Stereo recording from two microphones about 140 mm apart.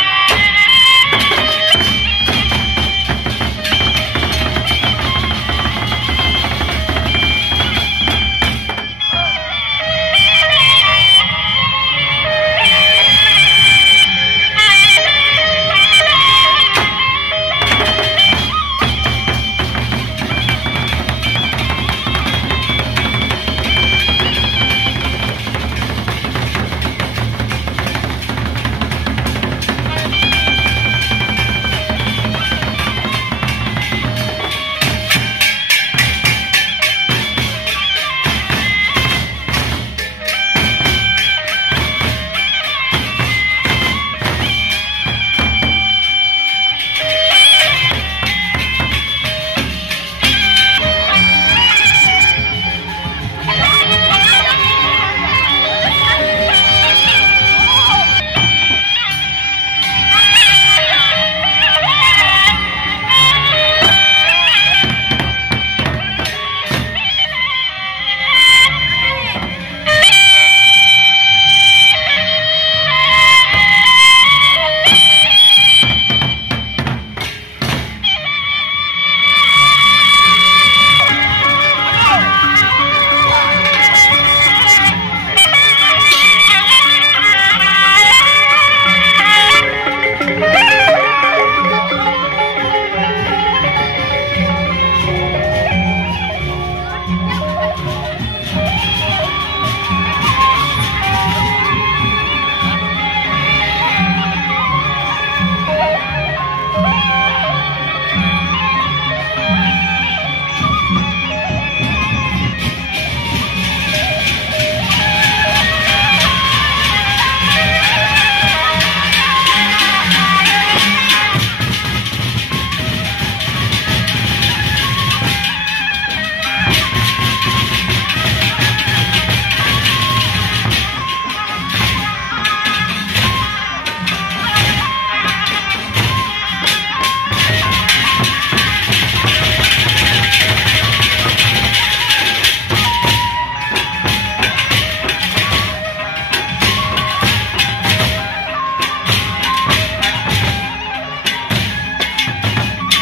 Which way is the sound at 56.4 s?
40° left (ahead or behind).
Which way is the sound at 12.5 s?
5° right (ahead or behind).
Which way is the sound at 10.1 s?
5° right (ahead or behind).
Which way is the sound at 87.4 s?
15° left (ahead or behind).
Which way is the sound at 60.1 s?
10° left (ahead or behind).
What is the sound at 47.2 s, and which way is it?
Music, 10° right (ahead or behind).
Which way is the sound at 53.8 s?
30° left (ahead or behind).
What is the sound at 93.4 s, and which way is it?
Music, 80° right.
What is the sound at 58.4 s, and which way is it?
Music, 10° left (ahead or behind).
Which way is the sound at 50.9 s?
30° left (ahead or behind).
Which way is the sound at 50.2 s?
10° right (ahead or behind).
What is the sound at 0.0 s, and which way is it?
Music, centre (ahead or behind).